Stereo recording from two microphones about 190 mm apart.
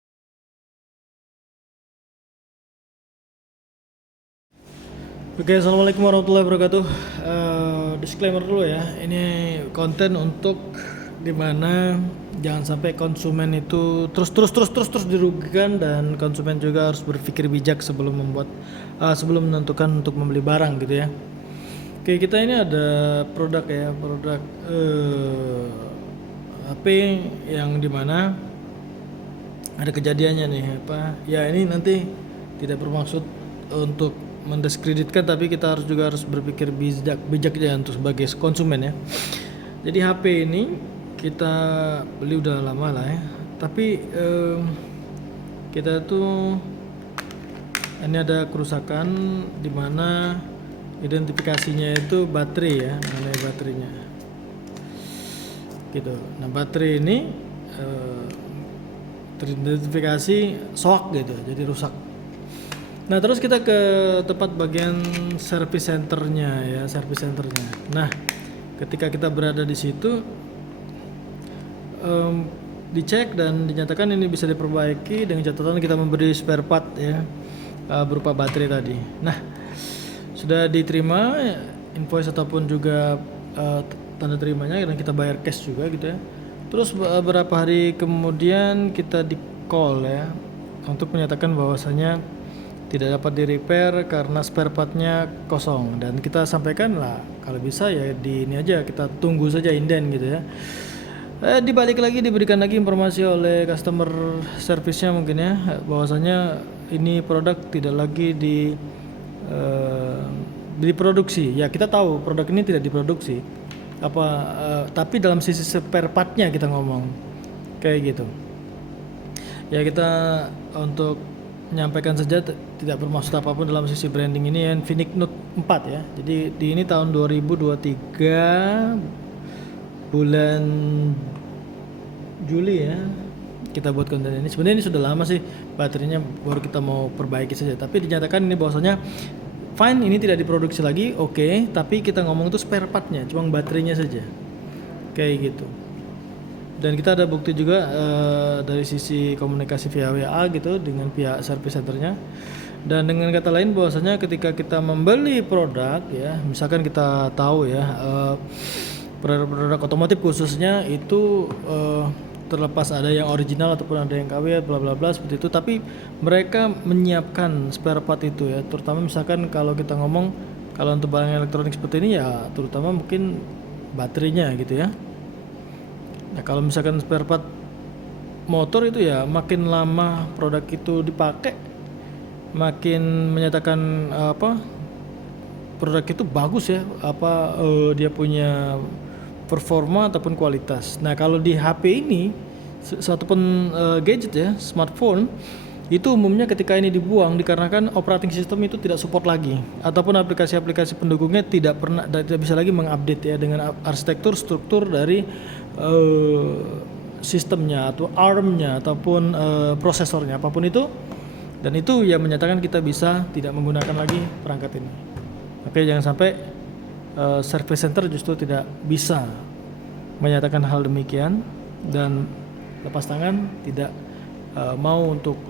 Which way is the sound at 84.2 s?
65° right (ahead or behind).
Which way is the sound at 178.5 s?
60° right (ahead or behind).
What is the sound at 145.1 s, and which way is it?
Speech, 55° right (ahead or behind).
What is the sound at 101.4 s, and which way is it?
A man's voice, 60° right (ahead or behind).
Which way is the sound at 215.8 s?
60° right (ahead or behind).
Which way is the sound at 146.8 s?
60° right (ahead or behind).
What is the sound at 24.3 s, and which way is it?
Speech, 60° right (ahead or behind).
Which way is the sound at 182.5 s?
60° right (ahead or behind).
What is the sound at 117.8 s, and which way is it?
Speech, 55° right (ahead or behind).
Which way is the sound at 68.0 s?
60° right (ahead or behind).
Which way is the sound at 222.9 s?
45° right (ahead or behind).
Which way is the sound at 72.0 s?
55° right (ahead or behind).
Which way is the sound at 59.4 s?
65° right (ahead or behind).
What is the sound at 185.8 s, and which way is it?
Speech, 60° right (ahead or behind).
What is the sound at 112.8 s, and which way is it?
Speech, 50° right (ahead or behind).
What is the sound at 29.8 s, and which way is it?
Speech, 65° right (ahead or behind).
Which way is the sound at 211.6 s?
55° right (ahead or behind).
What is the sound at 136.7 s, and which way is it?
Speech, 60° right (ahead or behind).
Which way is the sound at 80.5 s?
65° right (ahead or behind).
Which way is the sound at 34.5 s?
65° right (ahead or behind).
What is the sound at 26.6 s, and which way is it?
Speech, 60° right (ahead or behind).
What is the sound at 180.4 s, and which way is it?
Speech, 55° right (ahead or behind).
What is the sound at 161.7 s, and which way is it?
A man's voice, 55° right (ahead or behind).